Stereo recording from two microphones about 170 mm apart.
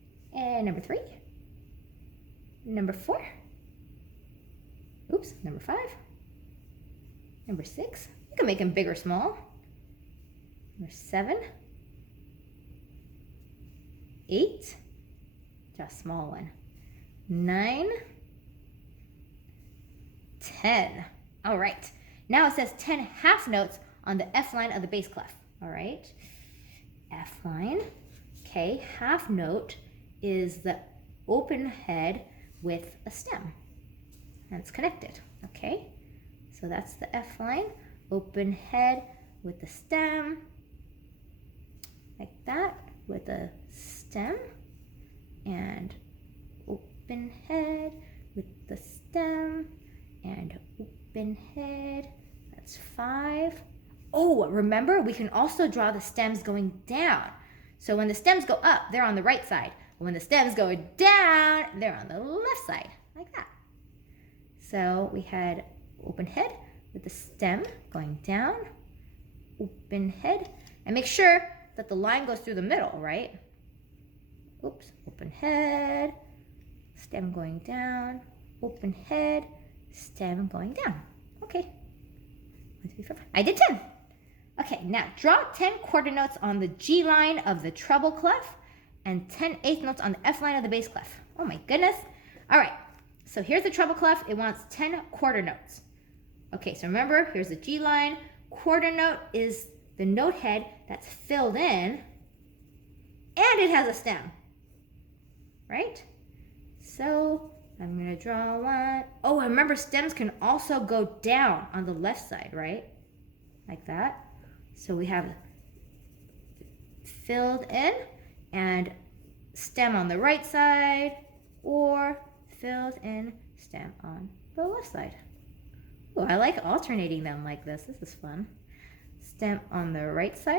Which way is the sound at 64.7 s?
65° right (ahead or behind).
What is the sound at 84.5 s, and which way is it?
A woman's voice, 55° right (ahead or behind).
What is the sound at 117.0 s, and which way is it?
A woman's voice, 60° right (ahead or behind).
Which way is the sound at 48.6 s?
65° right (ahead or behind).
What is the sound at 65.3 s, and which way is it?
A woman's voice, 65° right (ahead or behind).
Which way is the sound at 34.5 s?
65° right (ahead or behind).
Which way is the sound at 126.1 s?
65° right (ahead or behind).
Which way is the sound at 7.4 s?
65° right (ahead or behind).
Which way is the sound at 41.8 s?
65° right (ahead or behind).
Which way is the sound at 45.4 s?
65° right (ahead or behind).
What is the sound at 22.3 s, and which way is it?
A woman's voice, 55° right (ahead or behind).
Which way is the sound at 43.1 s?
65° right (ahead or behind).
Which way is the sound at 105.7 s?
65° right (ahead or behind).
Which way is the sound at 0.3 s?
60° right (ahead or behind).